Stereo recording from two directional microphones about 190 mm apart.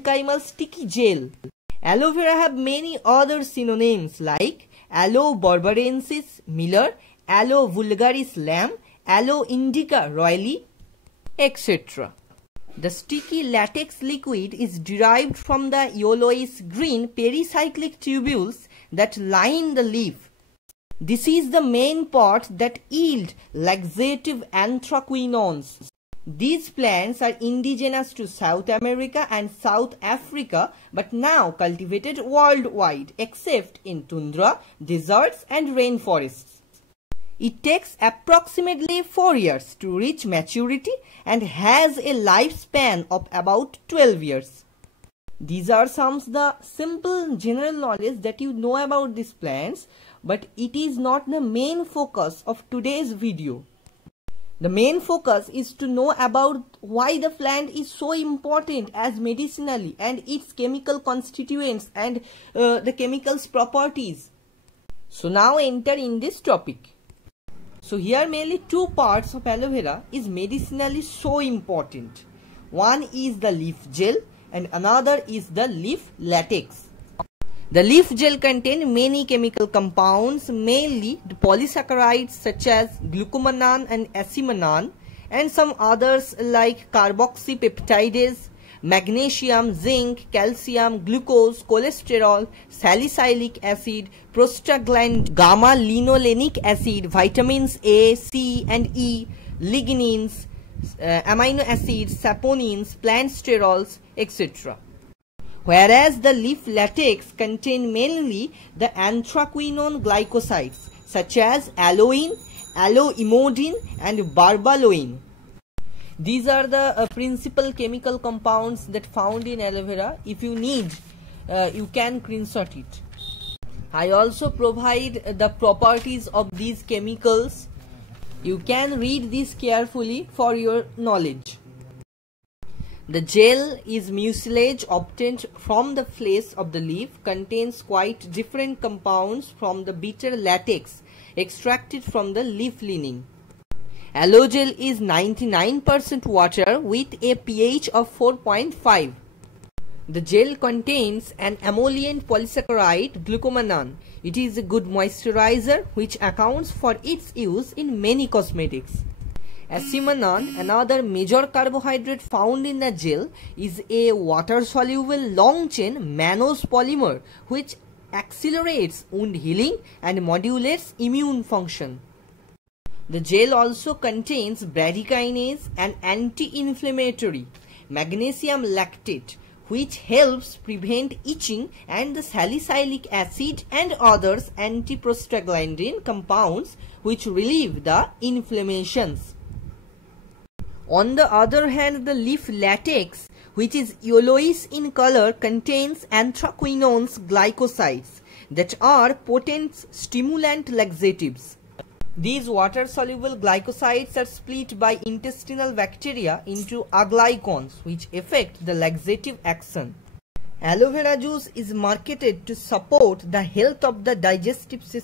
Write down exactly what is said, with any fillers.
mesenchymal sticky gel. Aloe vera have many other synonyms like Aloe barbarensis Miller, Aloe vulgaris Lamb, Aloe indica Royalii, et cetera. The sticky latex liquid is derived from the yellowish-green pericyclic tubules that line the leaf. This is the main part that yield laxative anthraquinones. These plants are indigenous to South America and South Africa but now cultivated worldwide except in tundra, deserts and rainforests. It takes approximately four years to reach maturity and has a lifespan of about twelve years. These are some of the simple general knowledge that you know about these plants, but it is not the main focus of today's video. The main focus is to know about why the plant is so important as medicinally and its chemical constituents and uh, the chemicals properties. So now enter in this topic. So here mainly two parts of aloe vera is medicinally so important. One is the leaf gel and another is the leaf latex. The leaf gel contains many chemical compounds, mainly the polysaccharides such as glucomannan and acemannan, and some others like carboxypeptidase, magnesium, zinc, calcium, glucose, cholesterol, salicylic acid, prostaglandin, gamma-linolenic acid, vitamins A, C and E, lignins, uh, amino acids, saponins, plant sterols, et cetera. Whereas the leaf latex contain mainly the anthraquinone glycosides such as aloin, aloimodin and barbaloin. These are the uh, principal chemical compounds that found in aloe vera. If you need, uh, you can screenshot it. I also provide the properties of these chemicals. You can read this carefully for your knowledge. The gel is mucilage obtained from the flesh of the leaf, contains quite different compounds from the bitter latex extracted from the leaf lining. Aloe gel is ninety-nine percent water with a pH of four point five. The gel contains an emollient polysaccharide glucomannan. It is a good moisturizer which accounts for its use in many cosmetics. Acemannan, another major carbohydrate found in the gel, is a water-soluble long-chain mannose polymer which accelerates wound healing and modulates immune function. The gel also contains bradykinase, an anti-inflammatory, magnesium lactate, which helps prevent itching, and the salicylic acid and others antiprostaglandin compounds which relieve the inflammations. On the other hand, the leaf latex, which is yellowish in color, contains anthraquinones glycosides that are potent stimulant laxatives. These water-soluble glycosides are split by intestinal bacteria into aglycons, which affect the laxative action. Aloe vera juice is marketed to support the health of the digestive system.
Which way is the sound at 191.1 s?
50° left (ahead or behind).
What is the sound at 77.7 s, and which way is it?
A woman's voice, 50° left (ahead or behind).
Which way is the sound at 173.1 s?
40° left (ahead or behind).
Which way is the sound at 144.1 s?
45° left (ahead or behind).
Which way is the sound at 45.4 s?
35° left (ahead or behind).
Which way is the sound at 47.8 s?
30° left (ahead or behind).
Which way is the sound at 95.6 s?
45° left (ahead or behind).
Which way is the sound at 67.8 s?
35° left (ahead or behind).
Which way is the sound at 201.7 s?
35° left (ahead or behind).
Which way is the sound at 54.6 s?
35° left (ahead or behind).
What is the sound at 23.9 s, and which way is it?
A woman's voice, 35° left (ahead or behind).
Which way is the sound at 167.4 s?
50° left (ahead or behind).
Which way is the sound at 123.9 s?
45° left (ahead or behind).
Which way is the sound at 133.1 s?
45° left (ahead or behind).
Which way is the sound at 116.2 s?
35° left (ahead or behind).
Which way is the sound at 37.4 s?
45° left (ahead or behind).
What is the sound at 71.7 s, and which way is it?
A woman's voice, 45° left (ahead or behind).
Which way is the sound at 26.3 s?
45° left (ahead or behind).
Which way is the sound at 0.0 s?
35° left (ahead or behind).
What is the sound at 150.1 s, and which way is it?
A woman's voice, 45° left (ahead or behind).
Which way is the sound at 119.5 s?
30° left (ahead or behind).